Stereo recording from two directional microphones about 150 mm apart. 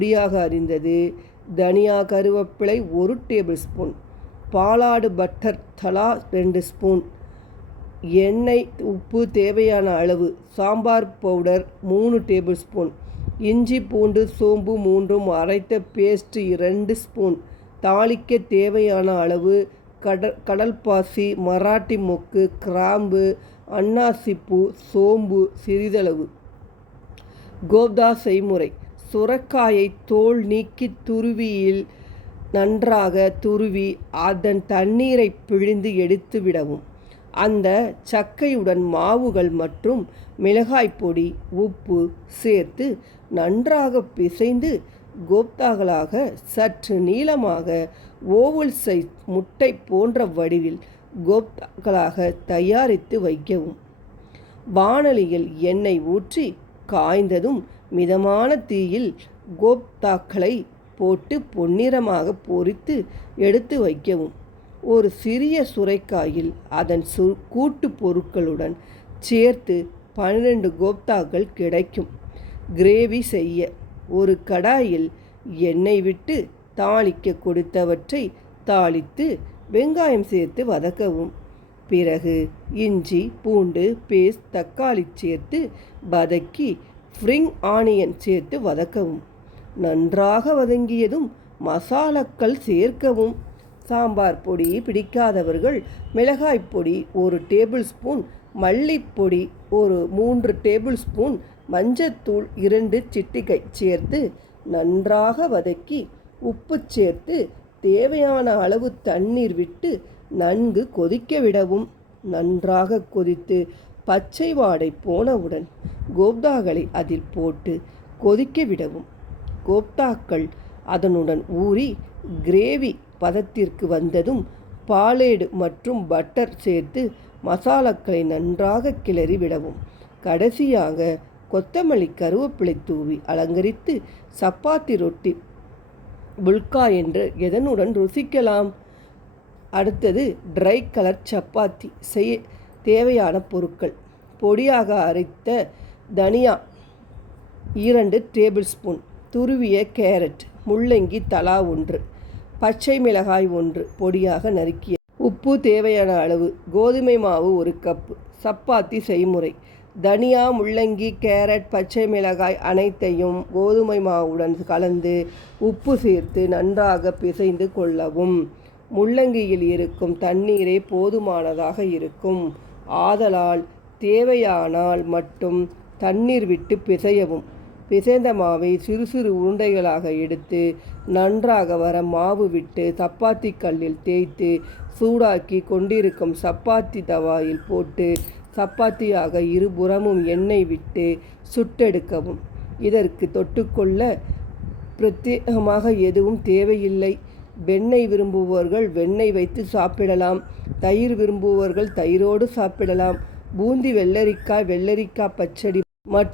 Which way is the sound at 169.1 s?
30° left (ahead or behind).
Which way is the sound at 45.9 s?
30° left (ahead or behind).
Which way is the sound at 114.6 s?
25° left (ahead or behind).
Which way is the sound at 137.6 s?
25° left (ahead or behind).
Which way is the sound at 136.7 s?
25° left (ahead or behind).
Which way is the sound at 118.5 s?
25° left (ahead or behind).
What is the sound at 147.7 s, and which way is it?
A woman's voice, 25° left (ahead or behind).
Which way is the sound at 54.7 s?
25° left (ahead or behind).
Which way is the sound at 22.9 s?
30° left (ahead or behind).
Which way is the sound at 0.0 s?
30° left (ahead or behind).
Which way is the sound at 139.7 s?
25° left (ahead or behind).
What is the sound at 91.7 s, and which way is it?
A woman's voice, 30° left (ahead or behind).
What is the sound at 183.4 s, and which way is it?
A man's voice, 30° left (ahead or behind).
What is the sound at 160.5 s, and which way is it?
Speech, 25° left (ahead or behind).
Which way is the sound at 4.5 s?
30° left (ahead or behind).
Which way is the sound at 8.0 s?
30° left (ahead or behind).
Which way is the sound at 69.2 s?
30° left (ahead or behind).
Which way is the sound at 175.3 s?
25° left (ahead or behind).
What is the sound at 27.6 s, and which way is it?
A woman's voice, 30° left (ahead or behind).